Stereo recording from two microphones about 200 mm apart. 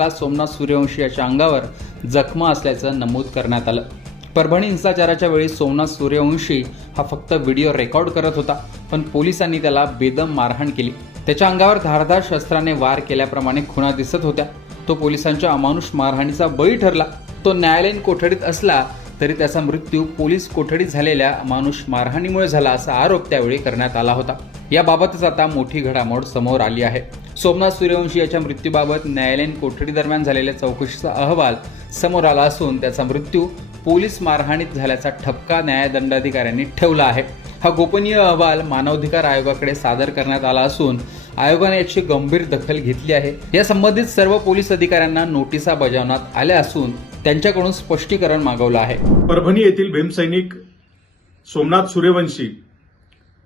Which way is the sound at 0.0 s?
30° left (ahead or behind).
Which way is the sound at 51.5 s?
Centre (ahead or behind).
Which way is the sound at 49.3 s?
Centre (ahead or behind).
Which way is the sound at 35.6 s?
35° left (ahead or behind).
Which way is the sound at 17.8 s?
35° left (ahead or behind).